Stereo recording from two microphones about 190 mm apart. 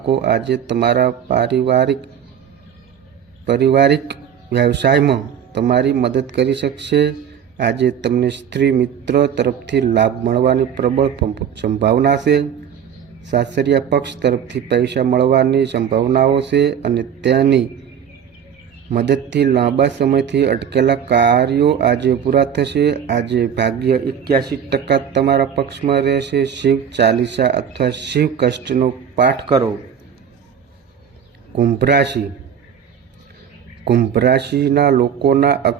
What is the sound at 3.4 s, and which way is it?
A man's voice, 65° right (ahead or behind).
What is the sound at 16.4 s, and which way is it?
A man's voice, 65° right (ahead or behind).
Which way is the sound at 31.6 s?
55° right (ahead or behind).